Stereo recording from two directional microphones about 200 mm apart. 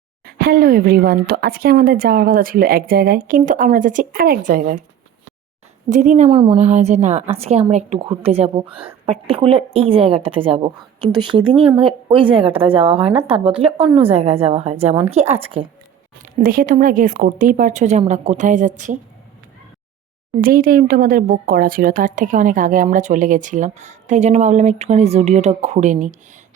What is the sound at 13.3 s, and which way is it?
Speech, 30° right (ahead or behind).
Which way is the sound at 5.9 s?
35° right (ahead or behind).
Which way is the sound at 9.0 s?
30° right (ahead or behind).